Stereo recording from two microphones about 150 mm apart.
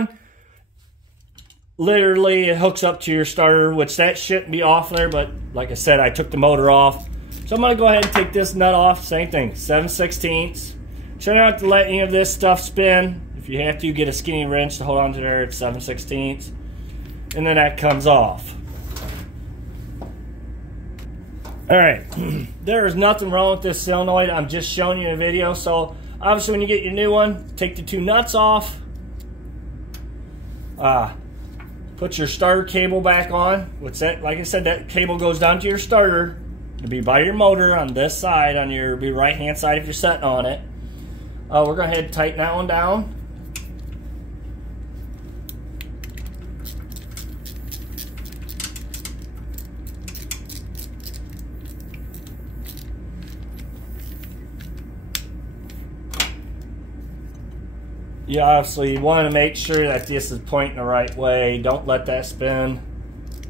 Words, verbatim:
literally it hooks up to your starter, which that shouldn't be off there, but like I said, I took the motor off. So I'm going to go ahead and take this nut off. Same thing, seven sixteenths. Try not to let any of this stuff spin. If you have to, get a skinny wrench to hold on to there at seven sixteenths. And then that comes off. Alright, there is nothing wrong with this solenoid. I'm just showing you a video. So obviously when you get your new one, take the two nuts off. Uh, put your starter cable back on. What's that? Like I said, that cable goes down to your starter. It'll be by your motor on this side, on your be right hand side if you're sitting on it. Uh, we're going to go ahead and tighten that one down. You obviously want to make sure that this is pointing the right way. Don't let that spin.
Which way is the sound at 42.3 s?
30° right (ahead or behind).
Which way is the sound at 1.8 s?
40° right (ahead or behind).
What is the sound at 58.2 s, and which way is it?
Speech, 40° right (ahead or behind).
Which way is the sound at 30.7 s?
35° right (ahead or behind).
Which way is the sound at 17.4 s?
45° right (ahead or behind).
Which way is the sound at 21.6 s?
60° right (ahead or behind).